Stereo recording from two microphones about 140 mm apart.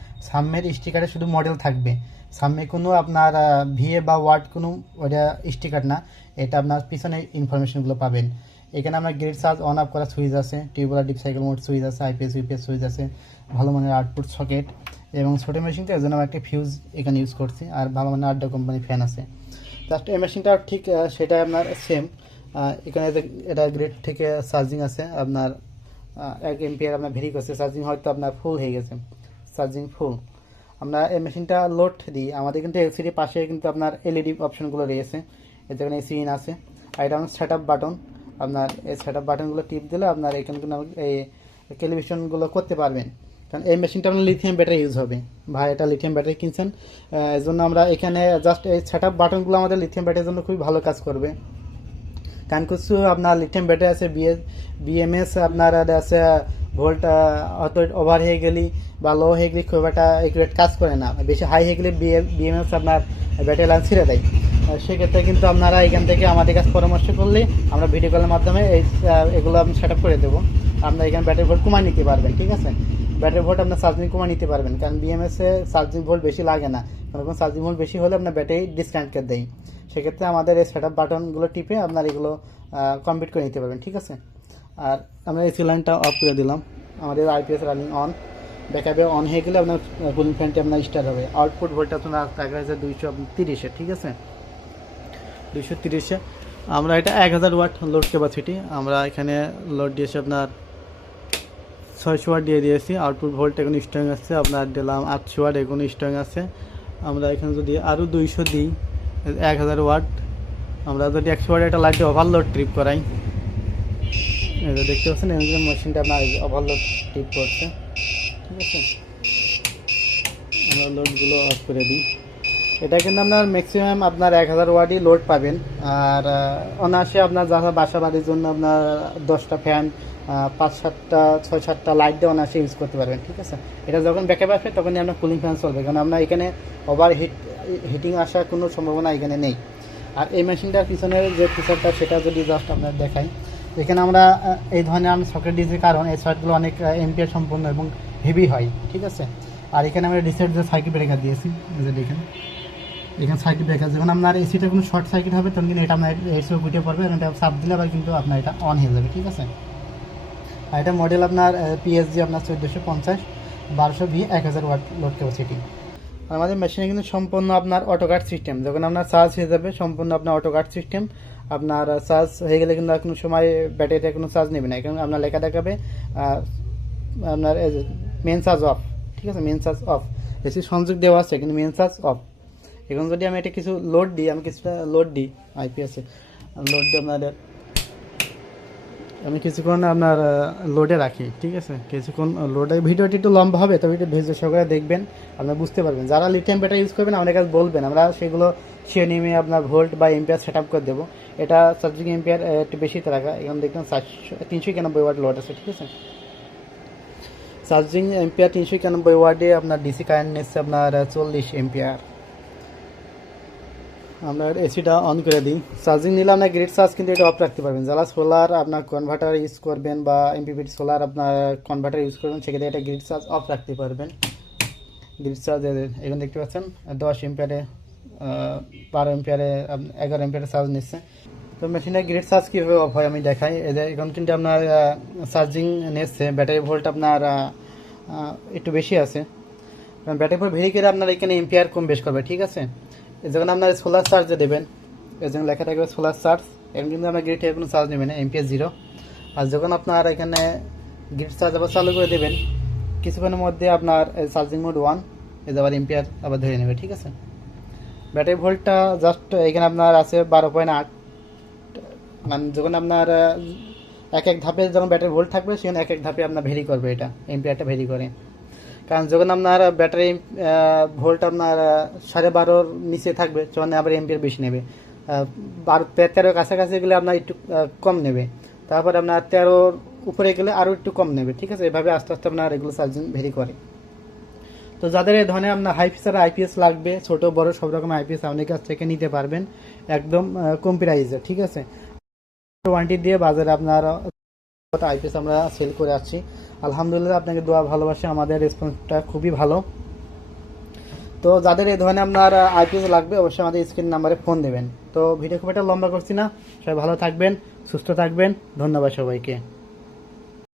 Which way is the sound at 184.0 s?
20° left (ahead or behind).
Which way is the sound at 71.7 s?
15° left (ahead or behind).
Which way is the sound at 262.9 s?
45° left (ahead or behind).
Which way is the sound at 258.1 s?
15° left (ahead or behind).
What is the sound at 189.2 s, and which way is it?
Speech, 30° left (ahead or behind).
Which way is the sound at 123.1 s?
25° left (ahead or behind).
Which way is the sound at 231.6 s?
20° left (ahead or behind).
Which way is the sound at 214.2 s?
30° left (ahead or behind).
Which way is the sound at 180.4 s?
30° left (ahead or behind).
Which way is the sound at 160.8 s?
20° left (ahead or behind).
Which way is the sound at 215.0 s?
35° left (ahead or behind).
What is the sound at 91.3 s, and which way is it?
Speech, 25° left (ahead or behind).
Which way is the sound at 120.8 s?
40° left (ahead or behind).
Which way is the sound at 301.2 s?
25° left (ahead or behind).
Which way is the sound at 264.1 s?
35° left (ahead or behind).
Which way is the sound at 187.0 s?
30° left (ahead or behind).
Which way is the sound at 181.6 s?
15° left (ahead or behind).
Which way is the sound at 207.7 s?
40° left (ahead or behind).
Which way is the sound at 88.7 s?
40° left (ahead or behind).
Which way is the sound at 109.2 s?
Centre (ahead or behind).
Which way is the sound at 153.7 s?
25° left (ahead or behind).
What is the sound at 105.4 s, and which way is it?
Speech, 5° left (ahead or behind).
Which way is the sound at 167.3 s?
10° left (ahead or behind).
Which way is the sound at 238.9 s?
5° left (ahead or behind).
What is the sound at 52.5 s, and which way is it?
Speech, 20° left (ahead or behind).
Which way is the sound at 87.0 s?
15° left (ahead or behind).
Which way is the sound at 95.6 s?
10° left (ahead or behind).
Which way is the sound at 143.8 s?
20° left (ahead or behind).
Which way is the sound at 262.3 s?
50° left (ahead or behind).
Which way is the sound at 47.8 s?
35° left (ahead or behind).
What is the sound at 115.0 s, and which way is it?
Speech, 15° left (ahead or behind).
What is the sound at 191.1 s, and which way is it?
Speech, 5° left (ahead or behind).